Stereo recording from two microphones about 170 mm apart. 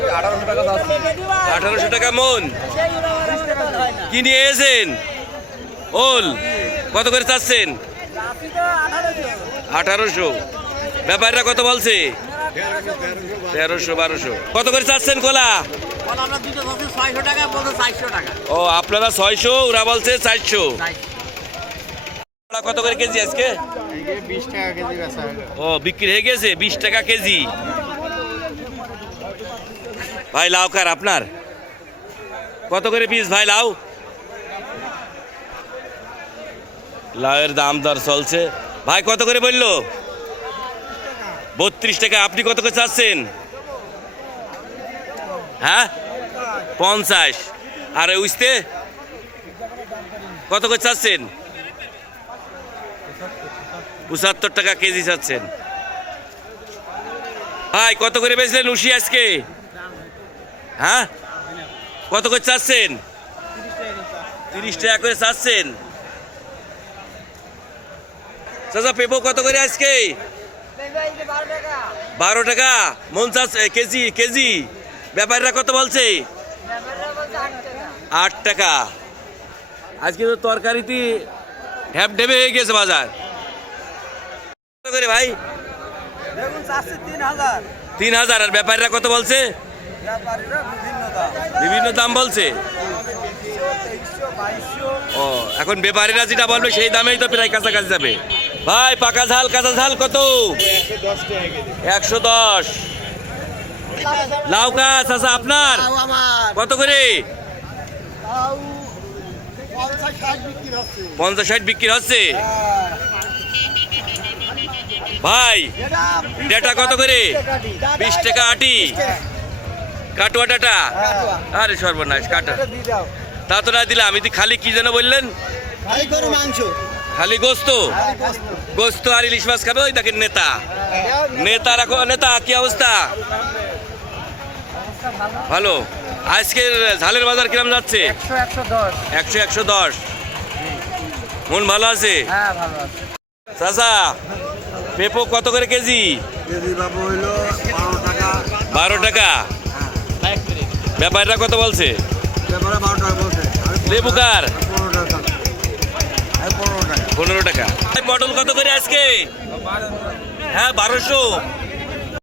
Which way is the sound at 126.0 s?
90° right.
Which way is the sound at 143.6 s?
5° right (ahead or behind).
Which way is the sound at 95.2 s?
Centre (ahead or behind).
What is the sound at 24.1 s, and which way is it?
A man's voice, 15° right (ahead or behind).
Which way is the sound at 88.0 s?
5° right (ahead or behind).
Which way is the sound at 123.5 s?
Centre (ahead or behind).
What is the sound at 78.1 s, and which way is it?
A man's voice, 15° right (ahead or behind).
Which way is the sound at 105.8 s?
70° right (ahead or behind).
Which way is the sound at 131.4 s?
Centre (ahead or behind).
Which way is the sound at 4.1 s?
Centre (ahead or behind).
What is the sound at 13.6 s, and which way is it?
A man's voice, 5° right (ahead or behind).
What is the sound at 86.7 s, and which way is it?
Speech, 20° left (ahead or behind).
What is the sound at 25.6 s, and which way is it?
Speech, 5° right (ahead or behind).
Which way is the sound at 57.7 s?
5° right (ahead or behind).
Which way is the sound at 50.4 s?
Centre (ahead or behind).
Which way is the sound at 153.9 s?
10° right (ahead or behind).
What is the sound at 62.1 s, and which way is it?
A man's voice, 10° right (ahead or behind).